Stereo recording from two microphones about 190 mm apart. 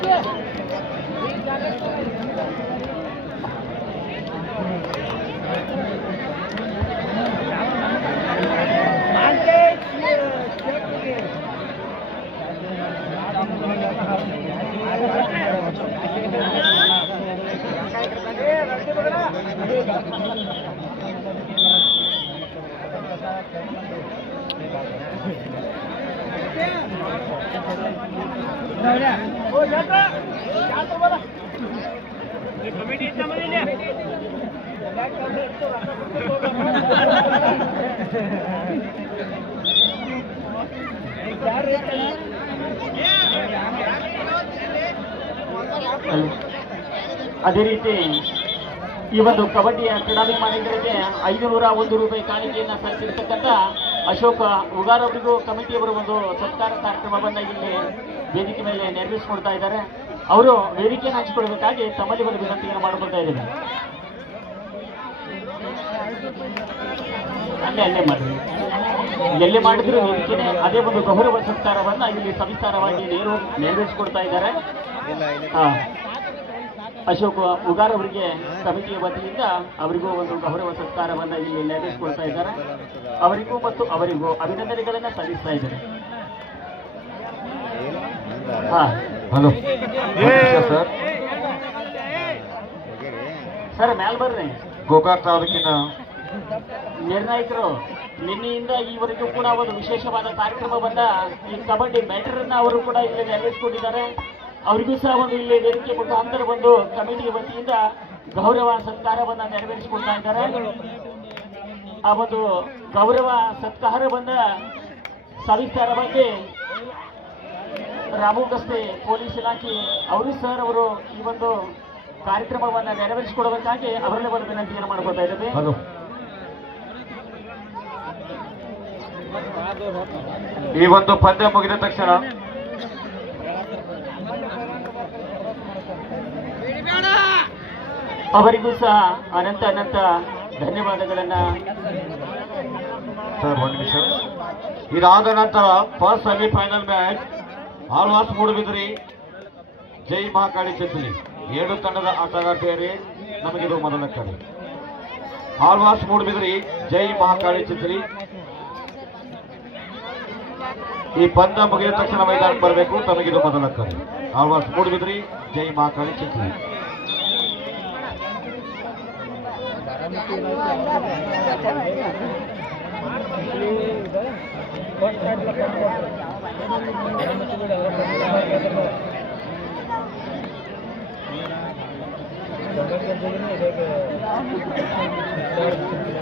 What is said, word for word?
ಅದೇ ರೀತಿ ಈ ಒಂದು ಕಬಡ್ಡಿಯ ಕ್ರೀಡಾಭಿಮಾನಿಗಳಿಗೆ ಐದು ನೂರ ಒಂದು ರೂಪಾಯಿ ಕಾಣಿಕೆಯನ್ನು ಸಲ್ಲಿಸಿರ್ತಕ್ಕಂಥ ಅಶೋಕ ಉಗಾರ್ ಅವರಿಗೂ ಕಮಿಟಿಯವರು ಒಂದು ಸತ್ಕಾರ ಕಾರ್ಯಕ್ರಮವನ್ನು ಇಲ್ಲಿ ವೇದಿಕೆ ಮೇಲೆ ನೆರವೇರಿಸಿಕೊಡ್ತಾ ಇದ್ದಾರೆ. ಅವರು ವೇದಿಕೆಯನ್ನು ಹಂಚಿಕೊಳ್ಬೇಕಾಗಿ ತಮ್ಮಲ್ಲಿ ಒಂದು ವಿನಂತಿಯನ್ನು ಮಾಡಿಕೊಳ್ತಾ ಇದ್ದೇವೆ. ಅಲ್ಲೇ ಅಲ್ಲೇ ಮಾಡ್ರಿ, ಎಲ್ಲೇ ಮಾಡಿದ್ರು ವೇದಿಕೆನೆ ಅದೇ ಒಂದು ಗೌರವ ಸತ್ಕಾರವನ್ನ ಇಲ್ಲಿ ಸವಿಸ್ತಾರವಾಗಿ ನೇರು ನೆರವೇರಿಸಿಕೊಡ್ತಾ ಇದ್ದಾರೆ. ಅಶೋಕ್ ಉಗಾರ್ ಅವರಿಗೆ ಕಮಿಟಿಯ ವತಿಯಿಂದ ಅವರಿಗೂ ಒಂದು ಗೌರವ ಸತ್ಕಾರವನ್ನು ಇಲ್ಲಿ ನೆರವೇರಿಸಿಕೊಳ್ತಾ ಇದ್ದಾರೆ. ಅವರಿಗೂ ಮತ್ತು ಅವರಿಗೂ ಅಭಿನಂದನೆಗಳನ್ನು ಸಲ್ಲಿಸ್ತಾ ಇದ್ದಾರೆ. ಹಾ ಹಲೋ ಸರ್ ಸರ್ ಮ್ಯಾಲ್ ಬರ್ರಿ. ಗೋಕಾಕ್ ತಾಲೂಕಿನ ನಿರ್ಣಾಯಕರು ನಿನ್ನೆಯಿಂದ ಈವರೆಗೂ ಕೂಡ ಒಂದು ವಿಶೇಷವಾದ ಕಾರ್ಯಕ್ರಮವನ್ನ ಈ ಕಬಡ್ಡಿ ಮ್ಯಾಟರನ್ನ ಅವರು ಕೂಡ ಇಲ್ಲಿ ನೆರವೇರಿಸಿಕೊಂಡಿದ್ದಾರೆ. ಅವರಿಗೂ ಸಹ ಒಂದು ಇಲ್ಲಿ ವೇದಿಕೆ ಮುಖಾಂತರ ಒಂದು ಕಮಿಟಿ ವತಿಯಿಂದ ಗೌರವ ಸತ್ಕಾರವನ್ನ ನೆರವೇರಿಸಿಕೊಳ್ತಾ ಇದ್ದಾರೆ. ಆ ಒಂದು ಗೌರವ ಸತ್ಕಾರವನ್ನ ಸವಿಸ್ತಾರವಾಗಿ ರಾಮು ಗಸ್ತೆ ಪೊಲೀಸ್ ಇಲಾಖೆ ಅವರು ಸರ್ ಅವರು ಈ ಒಂದು ಕಾರ್ಯಕ್ರಮವನ್ನ ನೆರವೇರಿಸಿಕೊಡಬೇಕಾಗಿ ಅವರಲ್ಲೇ ಒಂದು ವಿನಂತಿಯನ್ನು ಮಾಡ್ಕೊಳ್ತಾ ಇದ್ದೇವೆ. ಈ ಒಂದು ಪಂದ್ಯ ಮುಗಿದ ತಕ್ಷಣ ಅವರಿಗೂ ಸಹ ಅನಂತ ಅನಂತ ಧನ್ಯವಾದಗಳನ್ನ. ಸರ್ ಒಂದು ನಿಮಿಷ. ಇದಾದ ನಂತರ first semifinal match Alva's Moodbidri ಜೈ ಮಹಾಕಾಳಿ ಚಿಂಚಲಿ ಎರಡು ತಂಡದ ಆಟಗಾರ್ತಿಯರೇ ನಮಗಿದು ಮೊದಲ ಕಡೆ. ಆಳ್ವಾಸ್ ಮೂಡುಬಿದಿರೆ ಜೈ ಮಹಾಕಾಳಿ ಚಿಂಚಲಿ ಈ ಪಂದ್ಯ ಮುಗಿದ ತಕ್ಷಣ ಮೈದಾನಕ್ಕೆ ಬರಬೇಕು. ತಮಗಿದು ಮೊದಲ ಕಡೆ. ಆಳ್ವಾಸ್ ಮೂಡುಬಿದಿರೆ ಜೈ ಮಹಾಕಾಳಿ ಚಿಂಚಲಿ.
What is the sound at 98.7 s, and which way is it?
Speech, 25° right (ahead or behind).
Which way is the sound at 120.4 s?
20° right (ahead or behind).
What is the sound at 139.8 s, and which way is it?
A man's voice, 5° right (ahead or behind).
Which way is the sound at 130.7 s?
10° right (ahead or behind).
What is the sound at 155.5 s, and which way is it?
A man's voice, 35° right (ahead or behind).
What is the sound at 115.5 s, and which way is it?
Speech, 30° right (ahead or behind).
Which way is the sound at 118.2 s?
25° right (ahead or behind).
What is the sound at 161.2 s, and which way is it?
A man's voice, 30° right (ahead or behind).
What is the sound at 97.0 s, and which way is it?
Speech, 25° right (ahead or behind).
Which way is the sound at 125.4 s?
20° right (ahead or behind).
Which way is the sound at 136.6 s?
80° left.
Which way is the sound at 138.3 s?
5° right (ahead or behind).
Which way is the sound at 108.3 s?
30° right (ahead or behind).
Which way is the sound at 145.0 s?
25° right (ahead or behind).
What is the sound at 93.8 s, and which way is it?
Speech, 10° right (ahead or behind).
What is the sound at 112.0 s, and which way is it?
A man's voice, 30° right (ahead or behind).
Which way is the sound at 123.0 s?
20° right (ahead or behind).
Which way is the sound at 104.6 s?
30° right (ahead or behind).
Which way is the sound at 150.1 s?
30° right (ahead or behind).